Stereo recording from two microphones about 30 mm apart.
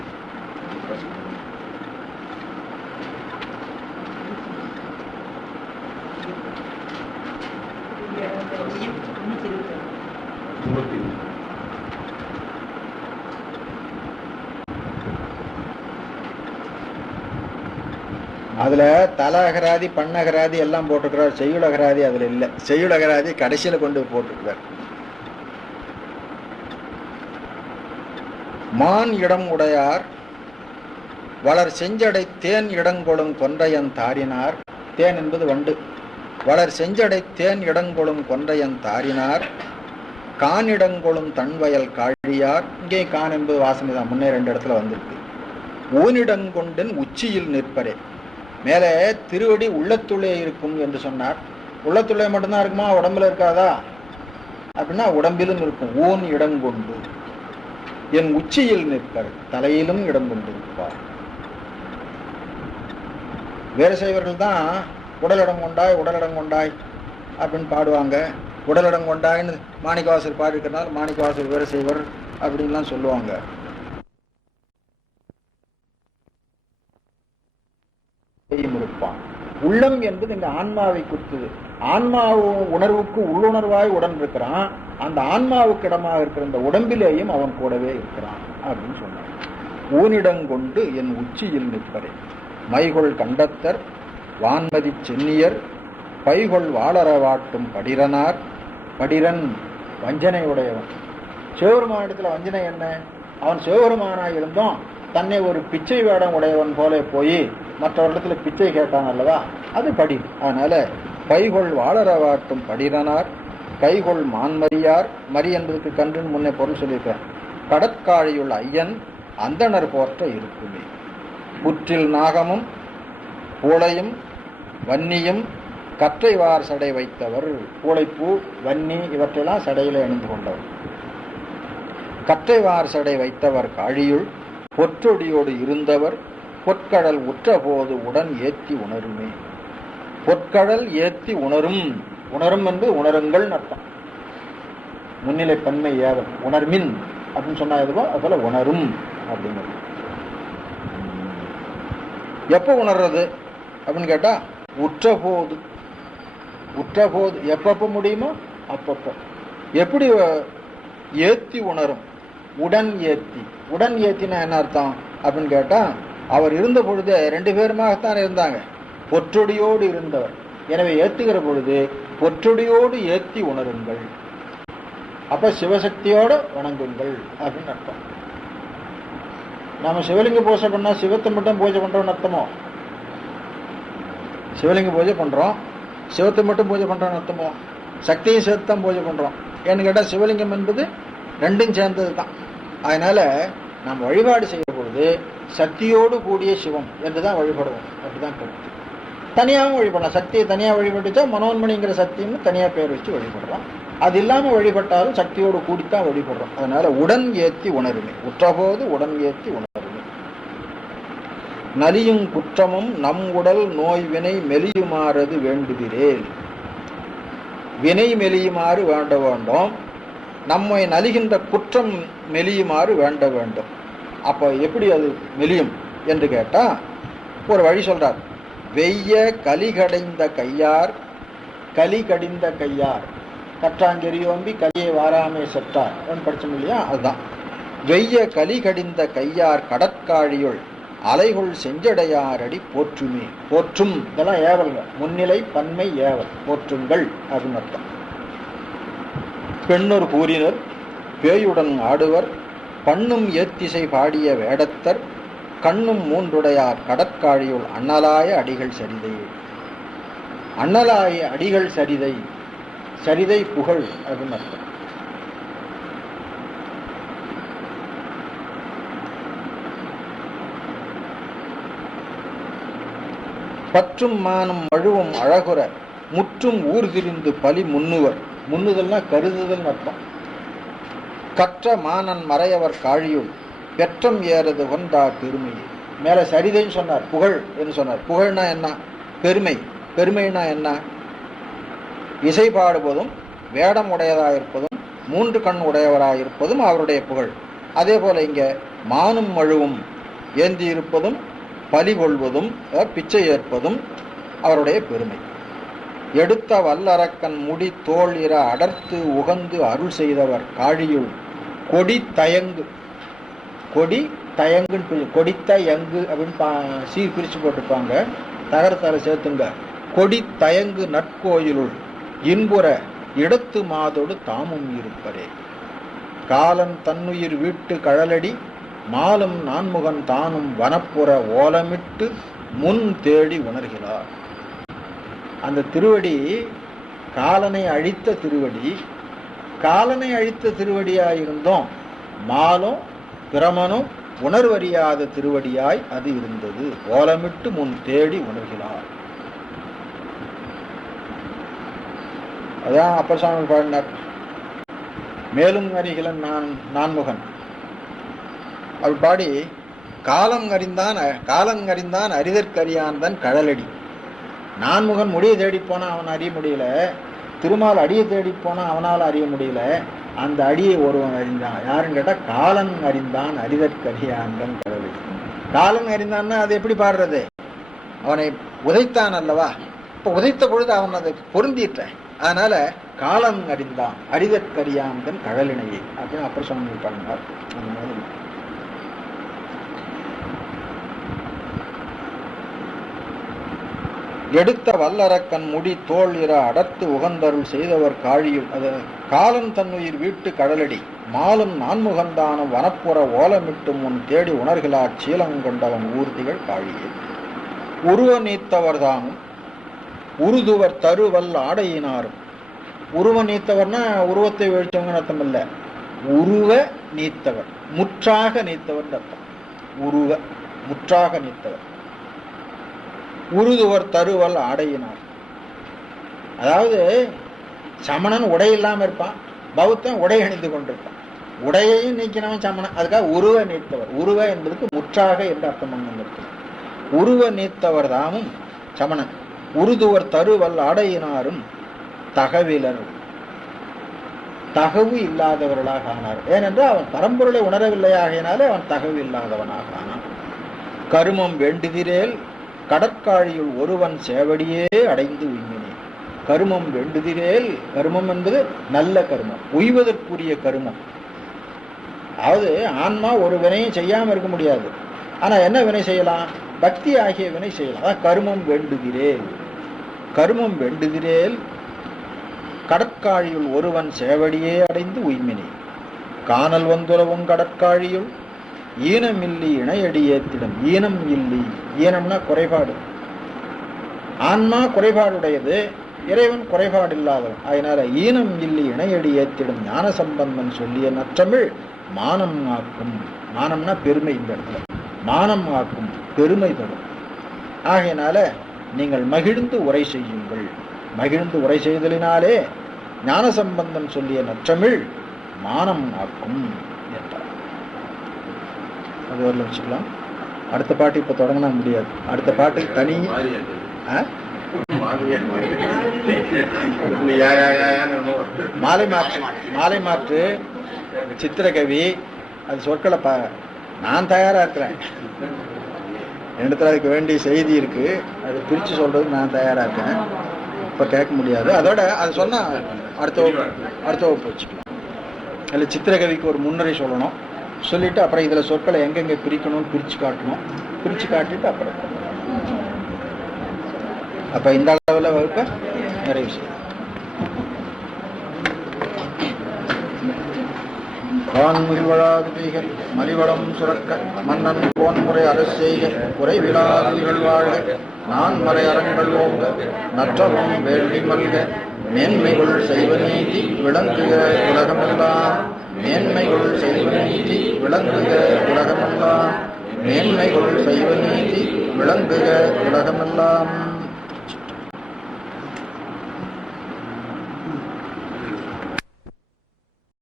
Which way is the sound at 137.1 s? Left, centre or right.
Right.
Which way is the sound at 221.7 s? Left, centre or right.
Right.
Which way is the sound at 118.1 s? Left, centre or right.
Right.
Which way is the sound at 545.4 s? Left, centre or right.
Right.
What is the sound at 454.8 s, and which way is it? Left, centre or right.
A man's voice, right.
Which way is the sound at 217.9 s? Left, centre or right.
Right.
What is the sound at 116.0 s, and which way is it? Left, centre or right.
Speech, right.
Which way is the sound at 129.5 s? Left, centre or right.
Right.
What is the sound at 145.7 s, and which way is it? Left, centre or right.
A man's voice, right.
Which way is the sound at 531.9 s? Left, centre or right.
Right.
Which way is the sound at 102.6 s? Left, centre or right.
Right.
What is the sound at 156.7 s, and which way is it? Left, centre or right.
Speech, right.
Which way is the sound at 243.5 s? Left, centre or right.
Centre.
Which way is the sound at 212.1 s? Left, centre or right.
Right.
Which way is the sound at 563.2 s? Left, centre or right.
Right.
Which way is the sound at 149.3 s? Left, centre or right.
Right.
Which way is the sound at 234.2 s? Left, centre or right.
Right.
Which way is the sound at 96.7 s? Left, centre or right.
Right.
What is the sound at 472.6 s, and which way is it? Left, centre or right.
A man's voice, right.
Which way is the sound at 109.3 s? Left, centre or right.
Right.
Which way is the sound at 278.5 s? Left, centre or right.
Right.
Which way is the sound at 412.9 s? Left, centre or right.
Right.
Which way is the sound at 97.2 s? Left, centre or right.
Right.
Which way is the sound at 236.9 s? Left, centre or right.
Right.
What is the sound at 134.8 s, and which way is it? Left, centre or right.
Speech, right.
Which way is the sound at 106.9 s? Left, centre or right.
Right.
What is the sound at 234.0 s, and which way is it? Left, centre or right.
Speech, right.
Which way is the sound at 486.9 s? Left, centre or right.
Right.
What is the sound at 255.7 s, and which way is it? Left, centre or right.
Speech, right.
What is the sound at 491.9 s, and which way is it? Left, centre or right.
A man's voice, centre.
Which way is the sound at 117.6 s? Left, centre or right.
Right.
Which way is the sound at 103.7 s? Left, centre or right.
Right.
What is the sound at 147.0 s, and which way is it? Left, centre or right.
Speech, right.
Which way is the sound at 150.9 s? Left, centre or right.
Right.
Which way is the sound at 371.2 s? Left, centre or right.
Centre.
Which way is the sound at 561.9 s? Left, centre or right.
Centre.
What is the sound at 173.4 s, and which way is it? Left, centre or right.
Speech, centre.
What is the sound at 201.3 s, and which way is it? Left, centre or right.
Speech, right.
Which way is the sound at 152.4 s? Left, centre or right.
Right.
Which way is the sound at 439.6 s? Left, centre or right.
Right.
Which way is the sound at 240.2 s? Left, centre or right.
Right.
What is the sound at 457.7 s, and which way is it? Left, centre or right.
Speech, right.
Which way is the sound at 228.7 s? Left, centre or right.
Centre.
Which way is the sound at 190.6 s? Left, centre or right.
Right.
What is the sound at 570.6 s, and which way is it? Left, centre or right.
A man's voice, right.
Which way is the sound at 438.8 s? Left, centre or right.
Right.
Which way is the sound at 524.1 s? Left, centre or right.
Right.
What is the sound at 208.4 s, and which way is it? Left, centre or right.
Speech, right.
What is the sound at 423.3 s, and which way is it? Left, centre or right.
Speech, right.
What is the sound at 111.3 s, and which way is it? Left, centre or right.
Speech, right.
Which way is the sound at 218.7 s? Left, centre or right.
Centre.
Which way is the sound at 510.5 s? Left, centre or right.
Right.